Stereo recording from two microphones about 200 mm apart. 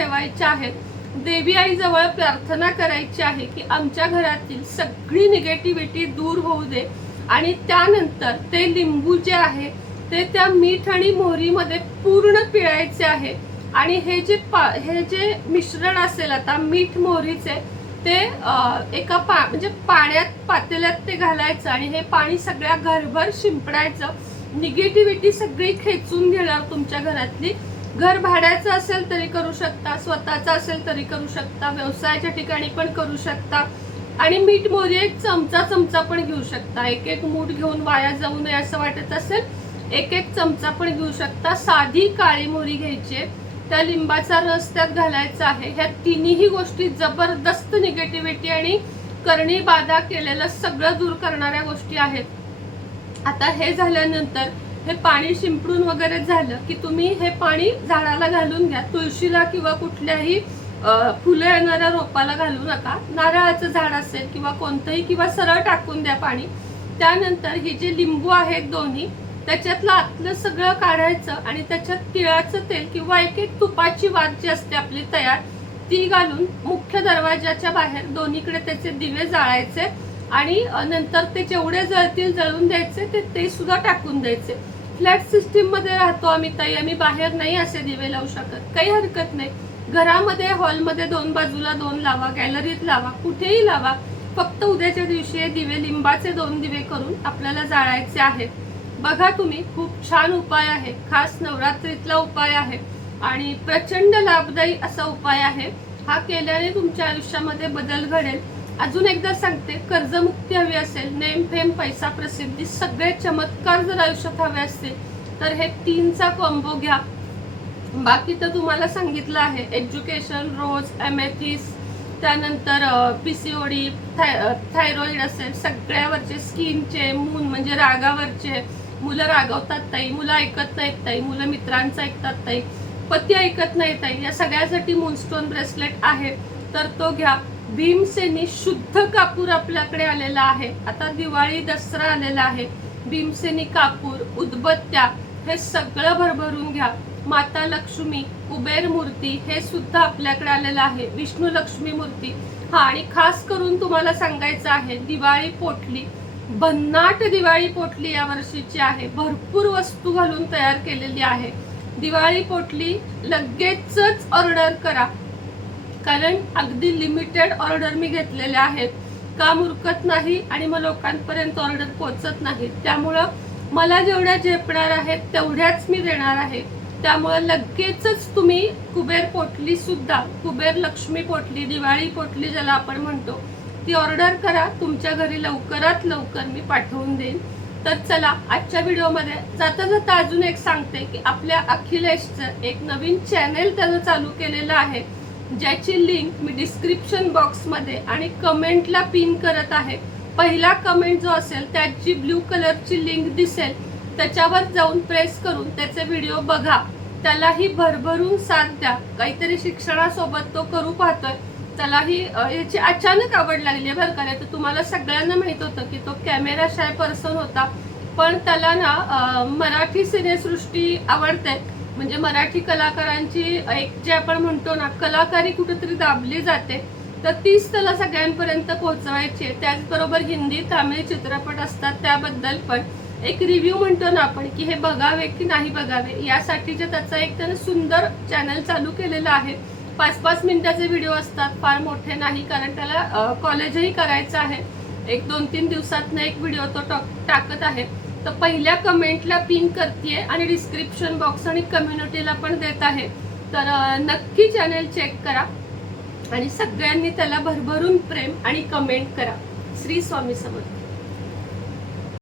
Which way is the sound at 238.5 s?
5° left (ahead or behind).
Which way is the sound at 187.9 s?
5° left (ahead or behind).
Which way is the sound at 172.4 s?
5° left (ahead or behind).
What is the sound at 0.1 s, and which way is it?
A woman's voice, 5° left (ahead or behind).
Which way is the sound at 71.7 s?
5° left (ahead or behind).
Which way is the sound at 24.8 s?
10° left (ahead or behind).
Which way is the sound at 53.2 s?
5° left (ahead or behind).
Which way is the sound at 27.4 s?
5° left (ahead or behind).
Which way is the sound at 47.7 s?
5° left (ahead or behind).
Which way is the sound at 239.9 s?
5° left (ahead or behind).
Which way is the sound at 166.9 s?
5° left (ahead or behind).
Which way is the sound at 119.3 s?
5° left (ahead or behind).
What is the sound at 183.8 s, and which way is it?
A woman's voice, 5° left (ahead or behind).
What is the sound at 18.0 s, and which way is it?
A woman's voice, 5° left (ahead or behind).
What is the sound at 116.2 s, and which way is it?
A woman's voice, 5° left (ahead or behind).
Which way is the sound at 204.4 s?
5° left (ahead or behind).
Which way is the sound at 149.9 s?
5° left (ahead or behind).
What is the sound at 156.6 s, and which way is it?
A woman's voice, 5° left (ahead or behind).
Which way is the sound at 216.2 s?
5° left (ahead or behind).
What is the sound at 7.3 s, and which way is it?
A woman's voice, 5° left (ahead or behind).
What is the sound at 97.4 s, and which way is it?
A woman's voice, 5° left (ahead or behind).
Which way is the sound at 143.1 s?
5° left (ahead or behind).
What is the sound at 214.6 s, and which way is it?
A woman's voice, 5° left (ahead or behind).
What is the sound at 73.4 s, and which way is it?
A woman's voice, 10° left (ahead or behind).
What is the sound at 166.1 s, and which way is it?
A woman's voice, 5° left (ahead or behind).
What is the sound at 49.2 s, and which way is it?
A woman's voice, 5° left (ahead or behind).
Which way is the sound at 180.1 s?
5° left (ahead or behind).